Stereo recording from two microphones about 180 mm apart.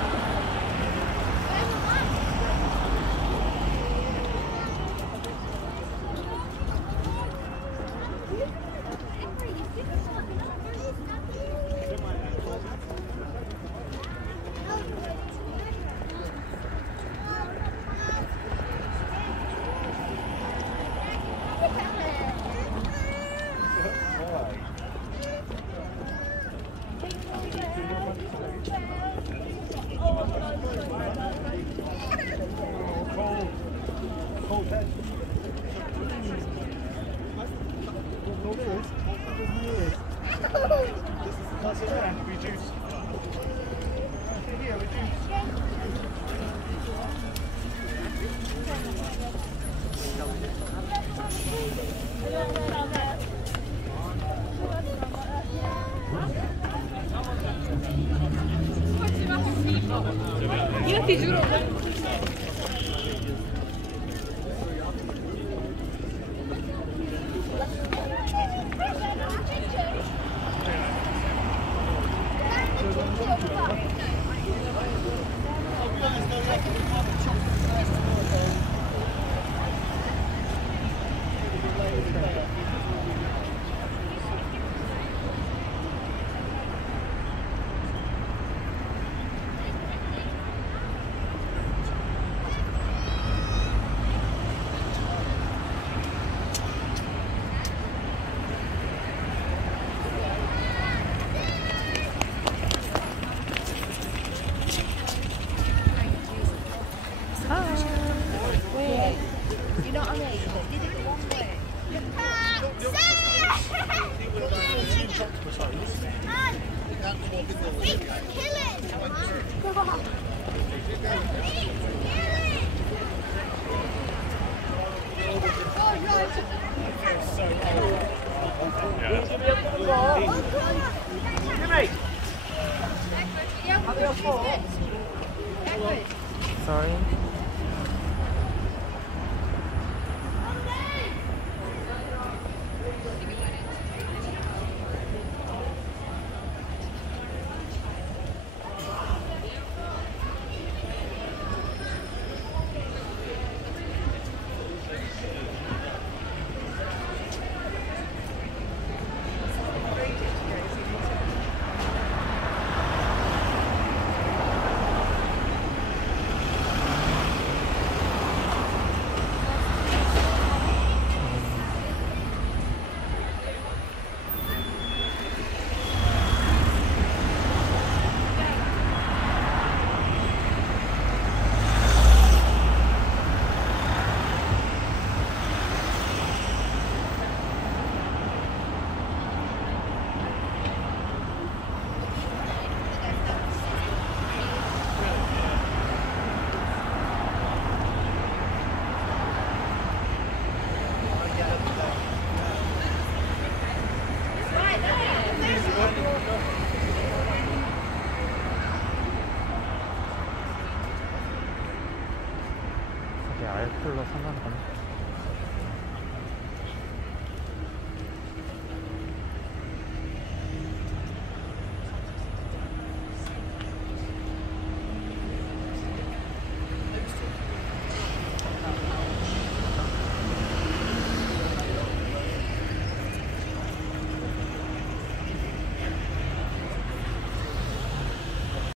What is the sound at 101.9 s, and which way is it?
Run, 40° right (ahead or behind).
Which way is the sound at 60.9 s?
50° right (ahead or behind).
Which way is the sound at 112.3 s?
5° right (ahead or behind).